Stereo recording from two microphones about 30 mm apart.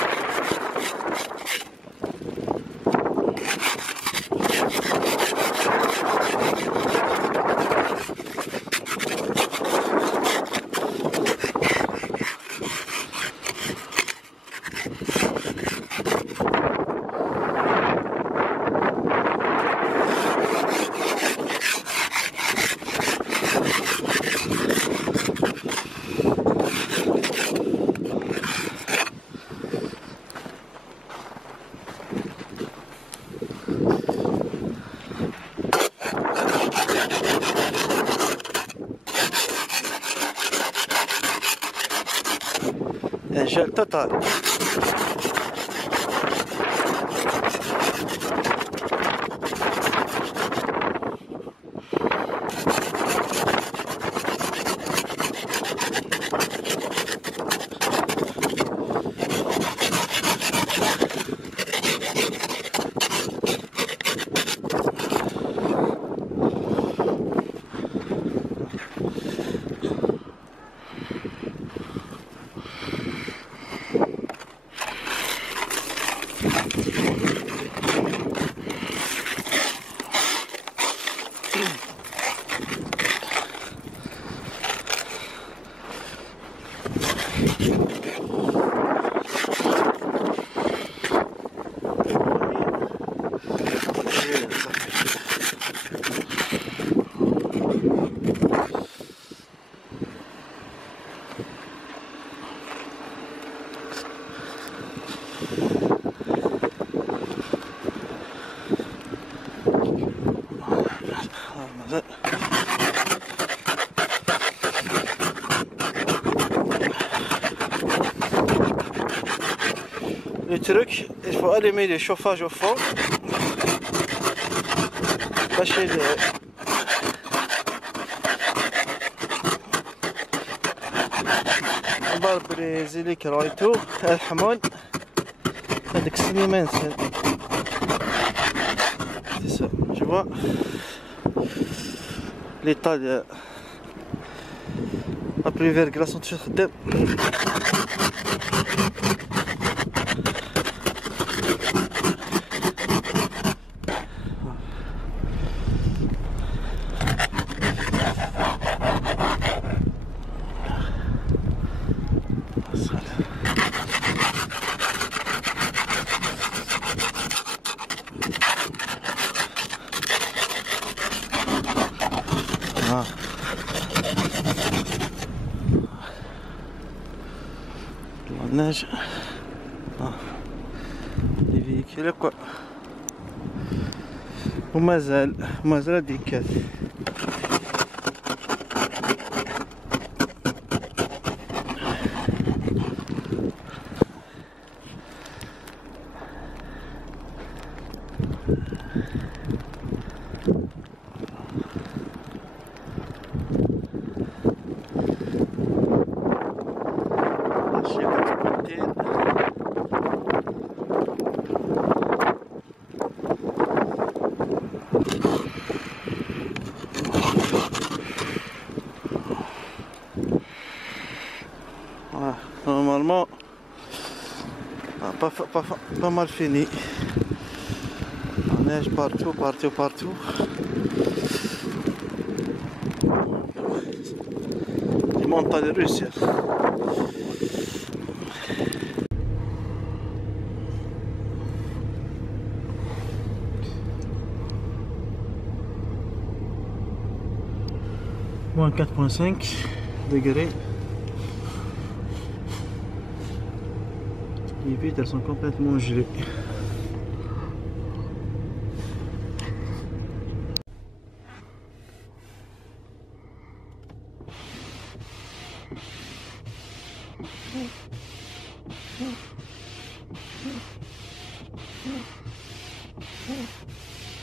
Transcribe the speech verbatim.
Gel total. Le truc, il faut allumer le chauffage au fond, lâcher le... ضرب لي زيليك رايتو تاع الحمول هذاك السليمان tu vois l'état de la pulvérisation تشد خدام neige, ah. des véhicules quoi, ومازال ومازال ديكات normalement pas, pas, pas mal fini. Neige partout, partout, partout. Les montagnes russes. moins quatre virgule cinq degrés. Les vitres elles sont complètement gelées.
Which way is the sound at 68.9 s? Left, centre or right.
Centre.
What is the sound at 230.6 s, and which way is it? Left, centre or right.
Vehicle, right.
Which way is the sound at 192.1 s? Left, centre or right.
Left.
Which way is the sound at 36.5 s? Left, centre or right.
Centre.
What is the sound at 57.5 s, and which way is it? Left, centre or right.
Vehicle, centre.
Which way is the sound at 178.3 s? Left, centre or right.
Centre.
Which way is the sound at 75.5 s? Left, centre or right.
Left.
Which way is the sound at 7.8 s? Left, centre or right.
Centre.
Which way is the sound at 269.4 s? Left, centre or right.
Left.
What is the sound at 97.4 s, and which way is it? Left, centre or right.
Vehicle, left.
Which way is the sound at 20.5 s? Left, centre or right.
Centre.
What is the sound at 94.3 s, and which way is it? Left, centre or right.
Wood, centre.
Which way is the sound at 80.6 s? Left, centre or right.
Left.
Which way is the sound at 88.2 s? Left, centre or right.
Left.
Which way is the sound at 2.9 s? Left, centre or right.
Centre.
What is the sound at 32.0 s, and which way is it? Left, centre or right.
Boat, centre.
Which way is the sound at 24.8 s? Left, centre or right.
Centre.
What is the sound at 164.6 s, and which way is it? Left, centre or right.
Rub, left.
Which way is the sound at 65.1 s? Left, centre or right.
Centre.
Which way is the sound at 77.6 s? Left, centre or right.
Left.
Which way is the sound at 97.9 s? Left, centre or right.
Left.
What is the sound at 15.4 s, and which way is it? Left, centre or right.
Rub, centre.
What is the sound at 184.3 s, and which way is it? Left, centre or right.
Speech, centre.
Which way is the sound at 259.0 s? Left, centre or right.
Centre.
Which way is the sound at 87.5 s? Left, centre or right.
Centre.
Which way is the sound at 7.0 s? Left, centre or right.
Left.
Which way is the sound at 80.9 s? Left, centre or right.
Left.